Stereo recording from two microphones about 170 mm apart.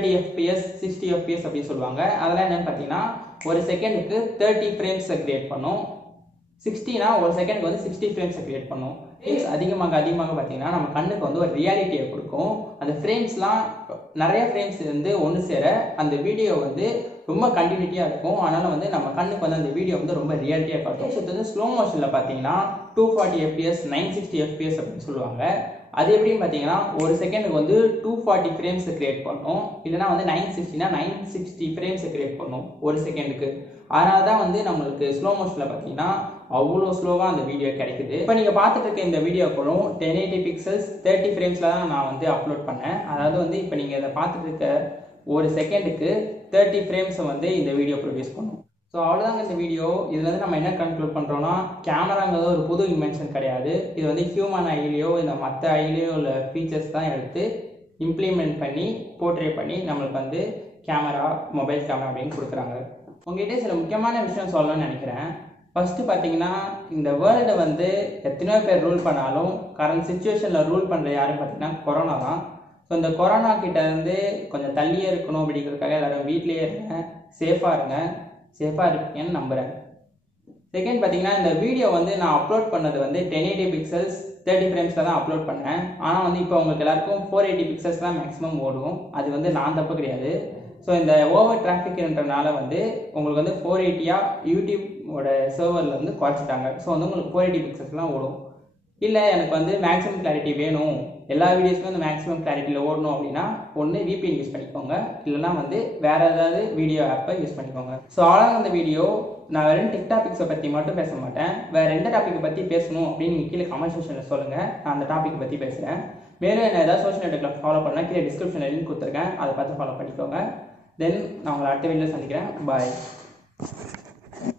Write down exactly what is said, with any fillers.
F P S sixty F P S அப்படி சொல்வாங்க. அதெல்லாம் என்னன்னு பார்த்தீங்கன்னா ஒரு செகண்டுக்கு thirty frames கிரியேட் பண்ணும். sixty னா ஒரு செகண்டுக்கு வந்து sixty frames கிரியேட் பண்ணும். frames அதிகமாக அதிகமாக பார்த்தீங்கன்னா நம்ம கண்ணுக்கு வந்து ஒரு ரியாலிட்டியை கொடுக்கும். அந்த ஃப்ரேம்ஸ்லாம் நிறைய ஃப்ரேம்ஸ் வந்து ஒன்று சேர அந்த வீடியோ வந்து ரொம்ப கண்டினியூட்டியாக இருக்கும். அதனால வந்து நம்ம கண்ணுக்கு வந்து அந்த வீடியோ வந்து ரொம்ப ரியாலிட்டியாக காட்டும். ஸோ வந்து ஸ்லோ மோஷனில் பார்த்தீங்கன்னா two forty F P S nine sixty F P S அப்படின்னு சொல்லுவாங்க. அது எப்படின்னு பார்த்தீங்கன்னா ஒரு செகண்டுக்கு வந்து two forty frames கிரியேட் பண்ணும். இல்லைனா வந்து nine sixty னா nine sixty frames கிரியேட் பண்ணும் ஒரு செகண்டுக்கு. அதனால தான் வந்து நம்மளுக்கு ஸ்லோ மோஷனில் பார்த்தீங்கன்னா அவ்வளோ ஸ்லோவாக அந்த வீடியோ கிடைக்குது. இப்போ நீங்கள் பார்த்துட்டு இருக்க இந்த வீடியோக்களும் ten eighty pixels thirty ஃப்ரேம்ஸில் தான் நான் வந்து அப்லோட் பண்ணேன். அதாவது வந்து இப்போ நீங்கள் இதை பார்த்துட்டு இருக்க ஒரு செகண்டுக்கு thirty ஃப்ரேம்ஸை வந்து இந்த வீடியோ ப்ரொடியூஸ் பண்ணும். ஸோ அவ்வளோதாங்க இந்த வீடியோ. இதில் வந்து நம்ம என்ன கன்க்ளூட் பண்ணுறோன்னா கேமராங்கிறது ஒரு புது இன்வென்ஷன் கிடையாது. இது வந்து ஹியூமன் ஐலையோ இந்த மற்ற ஐலையோ உள்ள ஃபீச்சர்ஸ் தான் எடுத்து இம்ப்ளிமெண்ட் பண்ணி போர்ட்ரே பண்ணி நம்மளுக்கு வந்து கேமரா மொபைல் கேமரா அப்படின்னு கொடுக்குறாங்க. உங்கள்கிட்ட சில முக்கியமான விஷயம் சொல்லணும்னு நினைக்கிறேன். ஃபஸ்ட்டு பார்த்தீங்கன்னா இந்த வேர்ல்டை வந்து எத்தனையோ பேர் ரூல் பண்ணாலும் கரண்ட் சுச்சுவேஷனில் ரூல் பண்ணுற யாரும் பார்த்தீங்கன்னா கொரோனா தான். ஸோ இந்த கொரோனா கிட்ட இருந்து கொஞ்சம் தள்ளியே இருக்கணும் அப்படிங்கிறதுக்காக எல்லாரும் வீட்லேயே இருங்க, சேஃபாக இருங்க, சேஃபாக இருப்பீங்கன்னு நம்புகிறேன். செகண்ட் பார்த்தீங்கன்னா இந்த வீடியோ வந்து நான் அப்லோட் பண்ணது வந்து ten eighty pixels thirty ஃப்ரேம்ஸில் தான் அப்லோட் பண்ணேன். ஆனால் வந்து இப்போ உங்களுக்கு எல்லாருக்கும் four eighty pixels தான் மேக்ஸிமம் ஓடும். அது வந்து நான் தப்பு கிடையாது. ஸோ இந்த ஓவர் டிராஃபிக்ன்றனால வந்து உங்களுக்கு வந்து ஃபோர் எயிட்டியாக யூடியூபோட சர்வரில் வந்து குறைச்சிட்டாங்க. ஸோ வந்து உங்களுக்கு ஃபோர் எயிட்டி பிக்சல்ஸ்லாம் ஓடும். இல்லை எனக்கு வந்து மேக்ஸிமம் கிளாரிட்டி வேணும், எல்லா வீடியோஸுமே வந்து மேக்ஸிமம் கிளாரிட்டியில் ஓடணும் அப்படின்னா ஒன்று V P N யூஸ் பண்ணிக்கோங்க, இல்லைனா வந்து வேறு ஏதாவது வீடியோ ஆப்பை யூஸ் பண்ணிக்கோங்க. ஸோ அவ்வளோதான் அந்த வீடியோ. நான் வெறும் டிக் டாபிக்ஸை பற்றி மட்டும் பேச மாட்டேன். வேறு எந்த டாப்பிக்கை பற்றி பேசணும் அப்படின்னு நீங்கள் கீழே கமெண்ட் செக்ஷனில் சொல்லுங்கள். நான் அந்த டாப்பிக்கை பற்றி பேசுகிறேன். மேலும் என்ன ஏதாவது சோஷியல் நெட்வொர்க்கில் ஃபாலோ பண்ணால் கீழே டிஸ்கிரிப்ஷனில் லிங்க் கொடுத்துருக்கேன், அதை பார்த்து ஃபாலோ பண்ணிக்கோங்க. தென் நான் உங்களை அடுத்த வீடியோவில் சந்திக்கிறேன். பாய்.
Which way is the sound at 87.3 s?
Centre (ahead or behind).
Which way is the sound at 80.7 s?
Centre (ahead or behind).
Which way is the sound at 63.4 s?
5° right (ahead or behind).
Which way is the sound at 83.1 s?
Centre (ahead or behind).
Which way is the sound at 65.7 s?
Centre (ahead or behind).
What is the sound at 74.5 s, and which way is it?
A man's voice, centre (ahead or behind).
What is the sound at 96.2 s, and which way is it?
Speech, 5° right (ahead or behind).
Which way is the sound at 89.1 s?
Centre (ahead or behind).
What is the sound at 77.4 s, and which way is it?
A man's voice, centre (ahead or behind).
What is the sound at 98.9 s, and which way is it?
Speech, centre (ahead or behind).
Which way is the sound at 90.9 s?
Centre (ahead or behind).